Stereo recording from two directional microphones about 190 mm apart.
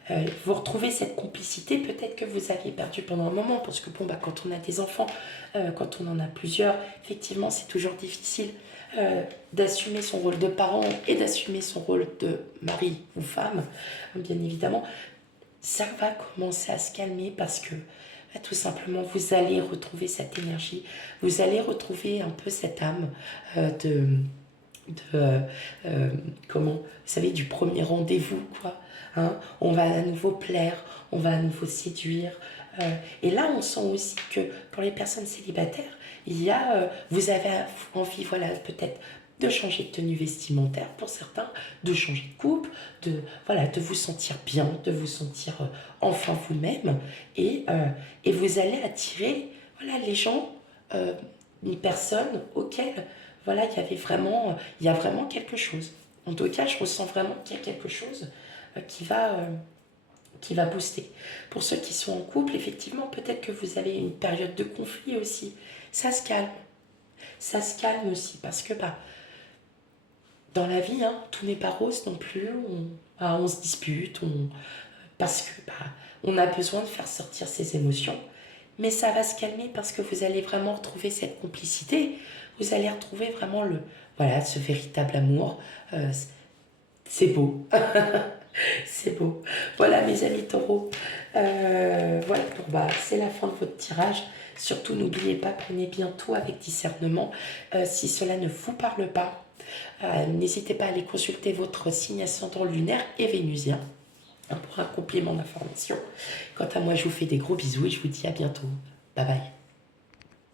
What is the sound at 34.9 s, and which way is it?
Speech, 35° left (ahead or behind).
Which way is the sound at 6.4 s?
25° left (ahead or behind).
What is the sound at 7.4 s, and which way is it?
Speech, 40° left (ahead or behind).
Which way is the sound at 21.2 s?
40° left (ahead or behind).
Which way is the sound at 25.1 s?
35° left (ahead or behind).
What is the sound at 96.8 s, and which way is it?
Speech, 35° left (ahead or behind).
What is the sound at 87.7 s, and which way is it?
Cough, 45° left (ahead or behind).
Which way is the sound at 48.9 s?
35° left (ahead or behind).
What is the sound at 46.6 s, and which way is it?
Speech, 40° left (ahead or behind).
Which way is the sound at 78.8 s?
35° left (ahead or behind).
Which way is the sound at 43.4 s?
35° left (ahead or behind).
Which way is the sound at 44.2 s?
35° left (ahead or behind).